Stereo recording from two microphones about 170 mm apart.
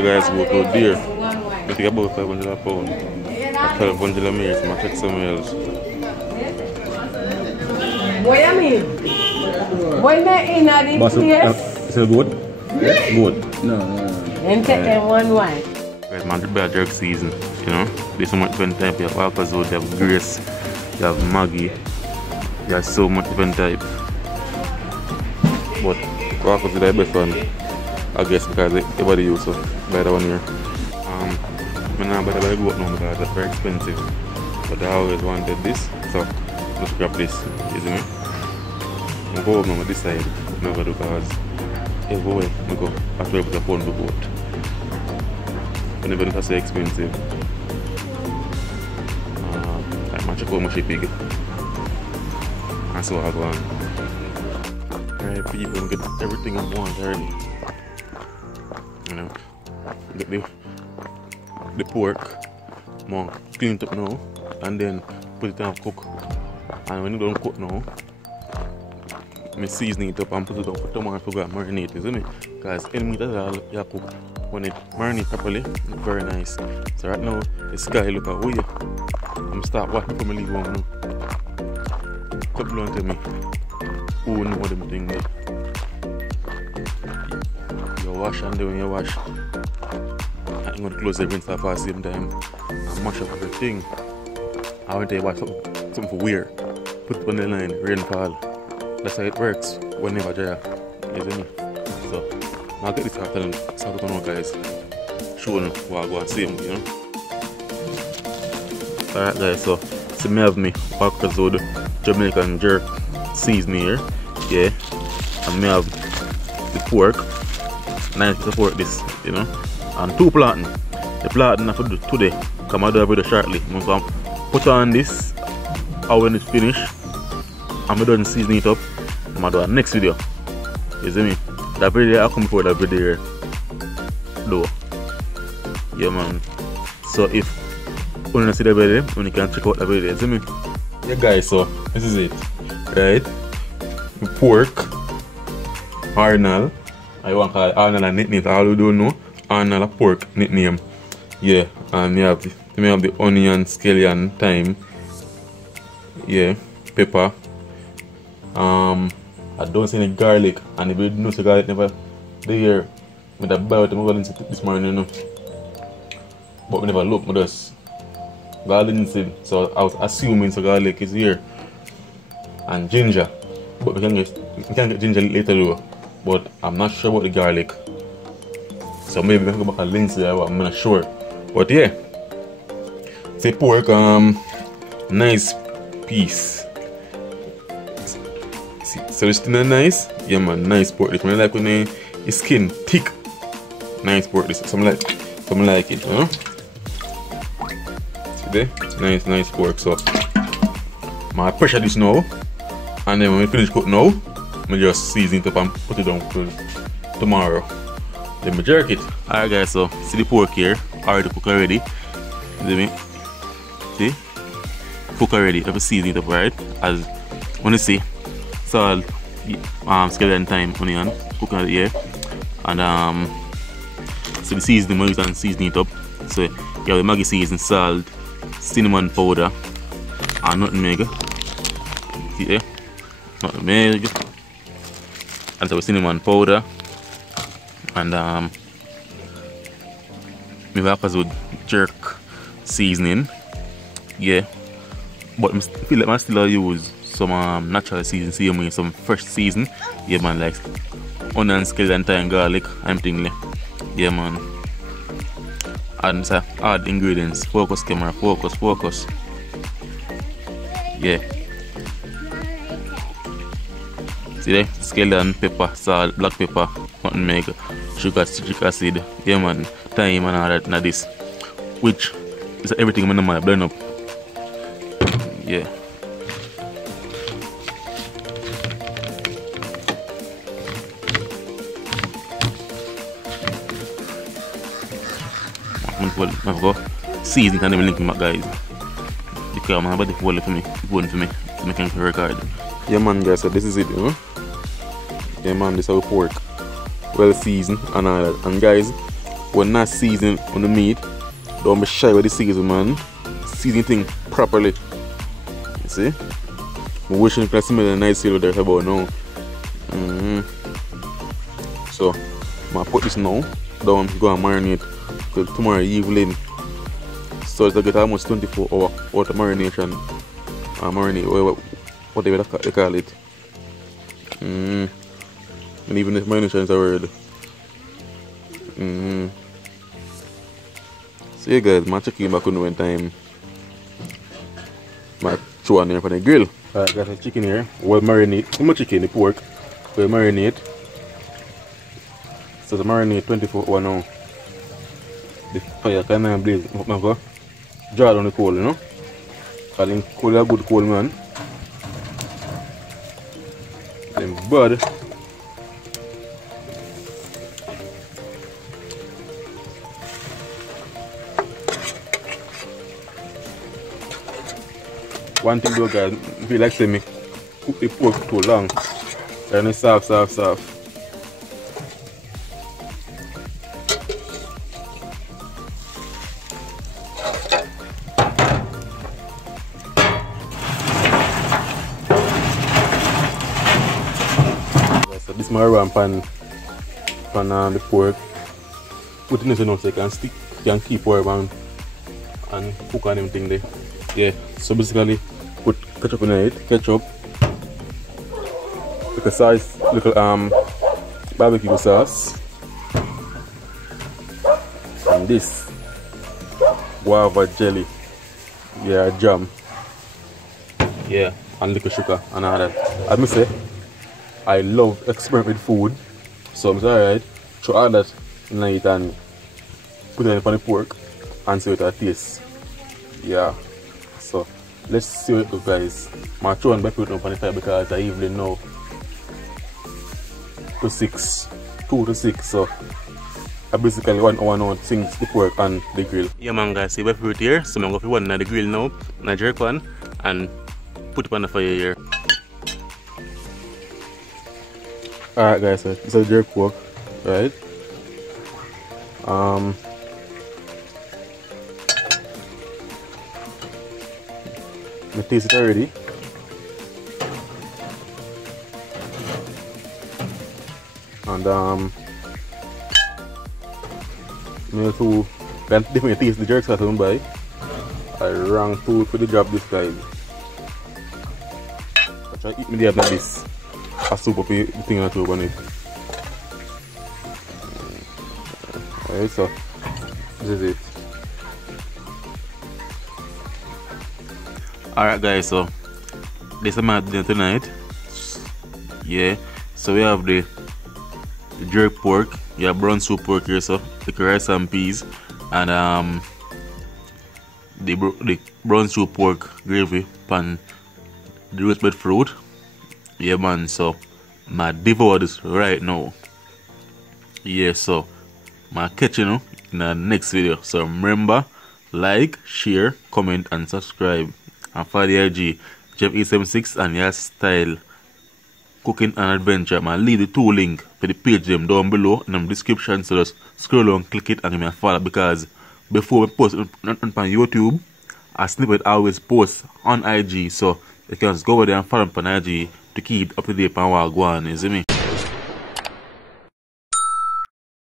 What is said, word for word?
Guys, go to deer. You think about five hundred pounds. twelve hundred meters, I check somewhere else. What do you mean? Why not in the place? Is it good? Yeah, good. No, no, no. And take them one wine. Guys, man, it's better jerk season, you know. There's so much different type. You have Alcazar, you have Grace, you have Maggie. There's so much different type. But Alcazar is the best one, I guess, because everybody uses it. Buy the one here. Um, I'm not buy the goat now because that's very expensive. But I always wanted this, so let's grab this. You see me? I'm going over on this side, never do because everywhere I go, I have to put a phone to boat. Whenever it's so expensive. Uh, like my check how much big. And so I go on. Alright people, get everything I want already. You know, get the the pork, more clean it up now, and then put it on cook. And when you don't cook now, I season it up and put it up for tomato for to marinate, isn't it? Because any meat that all you cook, when it marinate properly, it's very nice. So right now, the sky look away. I'm gonna start watching from my leave home now. Couple on tell me who know them thing there. You wash and then when you wash, I'm gonna close the rinse off at the same time and mash up everything. I want to tell you about something, something for weird. Put it on the line, rainfall. That's how it works whenever dry. You see me? So I'll get this after and start to know guys. Show them what I go and see them, you know. Alright guys, so see me have me Alcazar Jamaican jerk seasoning here. Yeah. And me have the pork. Nice piece of pork this, you know. And two plantain. The plantain I have to do today. Come I do it shortly. So I'm put on this and when it's finished, I'm done seasoning it up. I'm gonna do a next video. You see me? That video I come before that video though. Yeah man. So if you wanna see the video, then you can check out the video, you see me? Yeah guys, so this is it. Right? Pork, Arnold. I want to call it Arnold and nickname. All you don't know, Arnold a pork nickname. Yeah, and we have the we have the onion, scallion, thyme. Yeah, pepper. Um, I don't see any garlic, and if you don't see garlic, never there. With that buy out, I'm going to this morning, you know. But we never look, but just garlic inside. So I was assuming so garlic is here, and ginger. But we can get we can get ginger later though. But I'm not sure about the garlic. So maybe we can go back and link there, but I'm not sure. But yeah, say pork, um, nice piece. So it's still nice, yeah man, nice pork dish. I like when the skin thick, nice pork dish. Some like, some like it, you know. See there, nice, nice pork. So my pressure this now, and then when we finish cook now, I just season it up and put it down for tomorrow. Then we jerk it. Alright guys, so see the pork here, already cooked already. See me? See? Cook already, have a season it up right. As when you see salt, um, scallion, thyme, onion, cook it here. And um so the seasoning we use and season it up. So you have the Maggi season, salt, cinnamon powder, and nutmeg. See there? Nutmeg. And so cinnamon powder. And um maybe Alcazar jerk seasoning. Yeah. But I feel like I still use some um, natural season, see me some fresh season. Yeah man, like onion, scallion, thyme, garlic, everything. Yeah man. And so add ingredients. Focus camera, focus, focus. Yeah. See there? Scallion, pepper, salt, black pepper, nutmeg, sugar, citric acid, yeah man, thyme and all that and this. Which is everything I'm gonna blend up. Yeah. I've got season and them link back, guys. The camera have the folder for me, going for me, so I can record. Yeah man guys, so this is it, you know? Yeah man, this is our pork. Well seasoned and all that. And guys, when not seasoned on the meat, don't be shy with the season, man. Season thing properly. You see? I'm wishing you can smell the nice flavor there about now. Mm-hmm. So, I'm gonna put this now down, go and marinate till tomorrow evening. So it's get almost twenty-four hour water marination. Uh, marinate, whatever they call it. Mm. And even if marination is a word. Mm. So yeah guys, I'm checking back on one time. My throw on there for the grill. Alright, got the chicken here. We'll marinate. I'm chicken, the pork. We'll marinate. So the marinate twenty-four hours now. The fire kind of blaze up now. Go draw down the coal, you know. I think coal is a good coal, man. Then bud. One thing though guys, if you like say me cook the pork too long, then it's soft, soft, soft. So this is my ram pan, pan on the pork. Put in this enough so you can stick, you can keep warm and, and cook on everything there. Yeah, so basically put ketchup in it, ketchup, little size, little um barbecue sauce, and this guava jelly, yeah, jam, yeah, and little sugar and all that. As I say, I love experiment with food, so I'm alright, throw all that in it and put it on the pork and see what it tastes. Yeah. So let's see what it goes, guys. I'm throwing back on the fire because it's evening now. To six. Two to six. So I basically one hour now things the pork and the grill. Yeah man guys, see my fruit here. So I'm going to put one on the grill now, on the jerk one, and put it on the fire here. Alright guys, so this is a jerk pork, right? Um I taste it already. And um me too can definitely taste the jerk sauce I don't buy. I rang too for the job this guy. I try to eat me the like this. A soup up the thing I throw on it. Alright, so this is it. Alright guys, so this is my dinner tonight. Yeah, so we have the, the jerk pork, you have brown soup pork here, so the rice and peas, and um the, the brown soup pork gravy pan the roasted fruit. Yeah man, so I devour this right now. Yeah, so I'll catch you know, in the next video. So remember, like, share, comment and subscribe. And for the I G, Jeff E seventy-six and your style cooking and adventure. I'm gonna leave the two link for the page them down below in the description, so just scroll down, click it and give me a follow, because before we post on, on, on YouTube, a snippet always post on I G, so you can just go over there and follow me on I G to keep up to date on what I go on, you see me?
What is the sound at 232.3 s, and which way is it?
Speech, centre (ahead or behind).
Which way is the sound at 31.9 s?
Centre (ahead or behind).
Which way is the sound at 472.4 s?
20° right (ahead or behind).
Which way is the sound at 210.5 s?
Centre (ahead or behind).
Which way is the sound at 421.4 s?
15° right (ahead or behind).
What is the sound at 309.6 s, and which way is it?
Music, centre (ahead or behind).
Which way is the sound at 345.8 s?
5° right (ahead or behind).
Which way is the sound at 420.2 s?
20° right (ahead or behind).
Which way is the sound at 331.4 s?
Centre (ahead or behind).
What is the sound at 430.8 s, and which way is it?
Speech, 15° right (ahead or behind).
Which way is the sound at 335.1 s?
Centre (ahead or behind).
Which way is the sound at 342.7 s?
15° right (ahead or behind).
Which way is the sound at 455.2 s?
15° right (ahead or behind).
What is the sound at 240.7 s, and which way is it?
Speech, centre (ahead or behind).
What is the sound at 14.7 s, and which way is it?
Speech, centre (ahead or behind).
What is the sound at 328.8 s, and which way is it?
Speech, centre (ahead or behind).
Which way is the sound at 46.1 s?
5° left (ahead or behind).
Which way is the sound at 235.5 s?
Centre (ahead or behind).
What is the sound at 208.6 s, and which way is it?
Speech, 5° right (ahead or behind).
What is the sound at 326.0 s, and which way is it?
Speech, centre (ahead or behind).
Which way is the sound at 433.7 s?
15° right (ahead or behind).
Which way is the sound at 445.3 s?
10° right (ahead or behind).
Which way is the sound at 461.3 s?
15° right (ahead or behind).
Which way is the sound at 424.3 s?
15° right (ahead or behind).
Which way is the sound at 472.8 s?
10° right (ahead or behind).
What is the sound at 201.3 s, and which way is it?
Speech, 10° left (ahead or behind).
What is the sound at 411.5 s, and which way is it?
Speech, 30° right (ahead or behind).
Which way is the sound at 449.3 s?
15° right (ahead or behind).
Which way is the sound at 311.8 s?
Centre (ahead or behind).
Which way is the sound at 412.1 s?
10° right (ahead or behind).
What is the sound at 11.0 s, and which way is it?
Speech, 15° right (ahead or behind).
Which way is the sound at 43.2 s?
Centre (ahead or behind).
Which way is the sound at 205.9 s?
15° left (ahead or behind).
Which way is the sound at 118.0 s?
5° left (ahead or behind).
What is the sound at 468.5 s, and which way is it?
Speech, 15° right (ahead or behind).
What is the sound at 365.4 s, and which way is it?
Speech, 10° right (ahead or behind).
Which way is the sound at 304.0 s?
Centre (ahead or behind).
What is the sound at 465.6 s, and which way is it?
Speech, 15° right (ahead or behind).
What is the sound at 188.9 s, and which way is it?
Speech, 5° right (ahead or behind).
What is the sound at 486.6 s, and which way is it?
Music, 5° left (ahead or behind).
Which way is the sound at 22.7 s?
15° left (ahead or behind).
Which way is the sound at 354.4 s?
5° left (ahead or behind).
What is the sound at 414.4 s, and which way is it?
Speech, 10° right (ahead or behind).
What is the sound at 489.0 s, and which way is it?
Speech, 10° left (ahead or behind).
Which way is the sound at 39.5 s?
Centre (ahead or behind).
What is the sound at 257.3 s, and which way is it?
Speech, centre (ahead or behind).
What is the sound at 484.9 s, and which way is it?
Speech, 5° left (ahead or behind).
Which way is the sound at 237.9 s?
5° left (ahead or behind).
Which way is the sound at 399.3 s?
15° right (ahead or behind).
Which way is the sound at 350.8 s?
15° right (ahead or behind).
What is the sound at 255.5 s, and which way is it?
Speech, centre (ahead or behind).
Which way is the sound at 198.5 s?
5° right (ahead or behind).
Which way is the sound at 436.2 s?
Centre (ahead or behind).